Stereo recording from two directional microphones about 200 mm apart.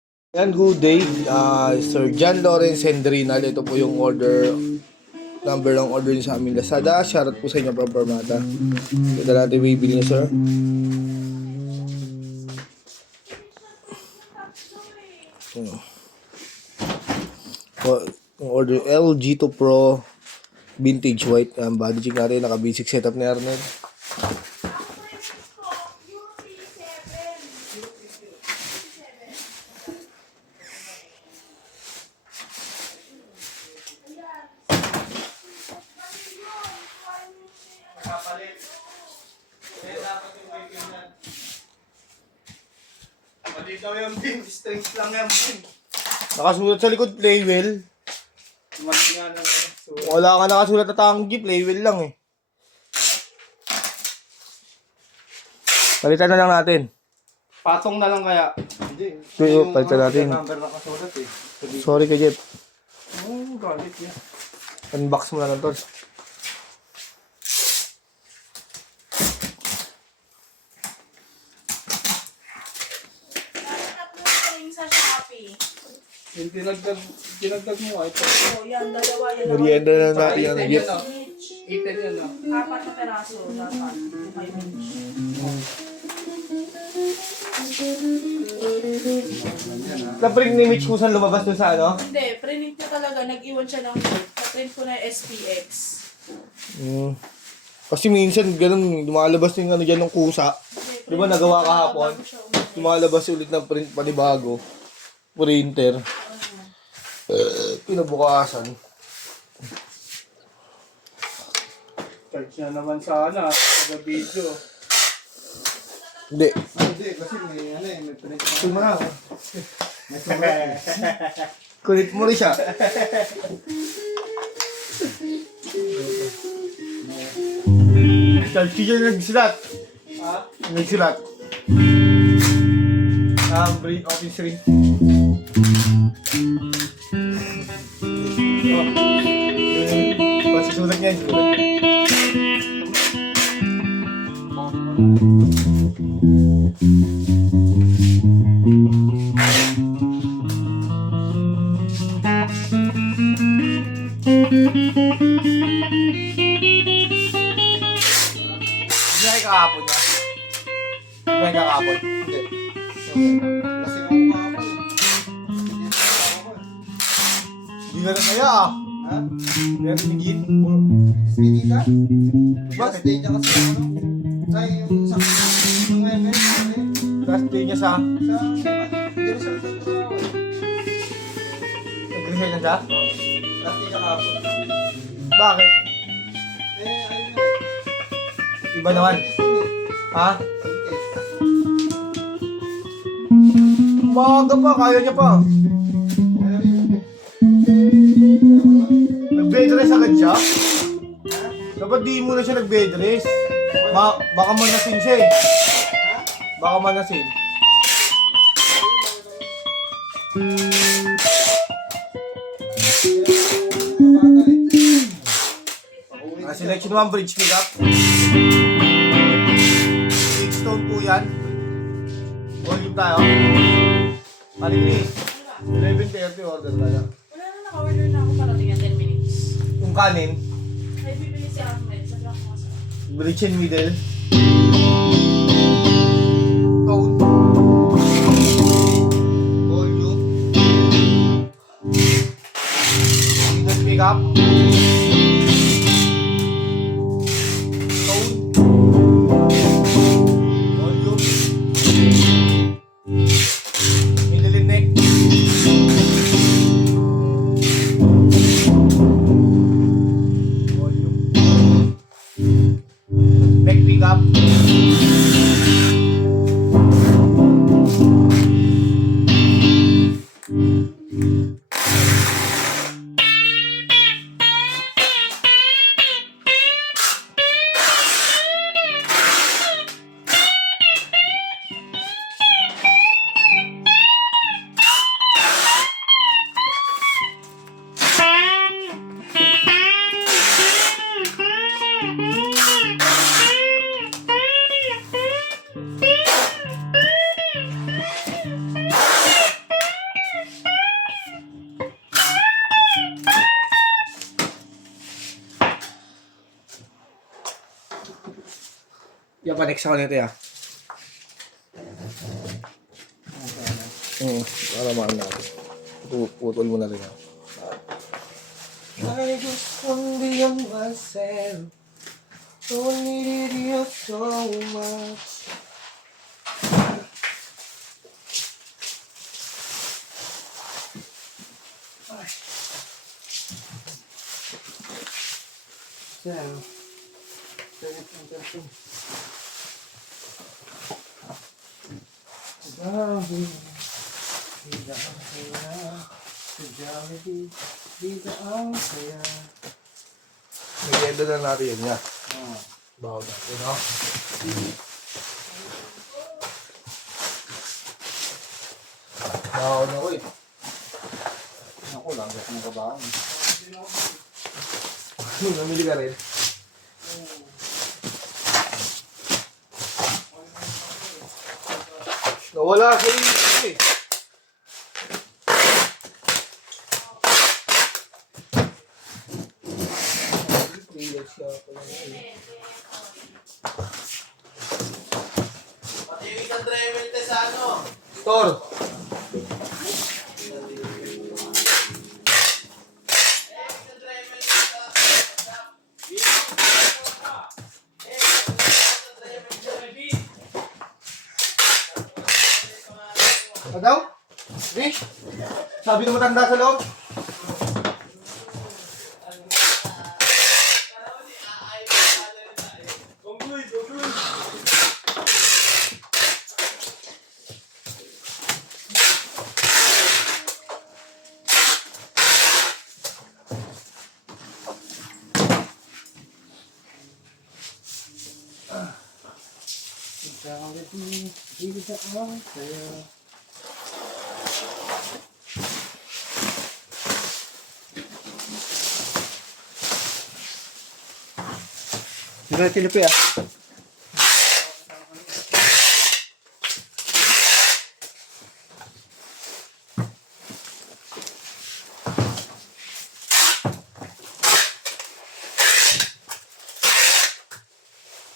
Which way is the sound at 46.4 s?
15° left (ahead or behind).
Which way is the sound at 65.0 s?
15° left (ahead or behind).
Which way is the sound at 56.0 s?
10° left (ahead or behind).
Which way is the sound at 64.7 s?
20° left (ahead or behind).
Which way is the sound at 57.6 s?
40° left (ahead or behind).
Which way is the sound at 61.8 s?
15° left (ahead or behind).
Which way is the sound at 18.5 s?
30° left (ahead or behind).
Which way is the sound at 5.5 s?
30° left (ahead or behind).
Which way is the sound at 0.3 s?
30° left (ahead or behind).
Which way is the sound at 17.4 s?
25° left (ahead or behind).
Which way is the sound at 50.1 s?
15° left (ahead or behind).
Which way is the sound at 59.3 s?
15° left (ahead or behind).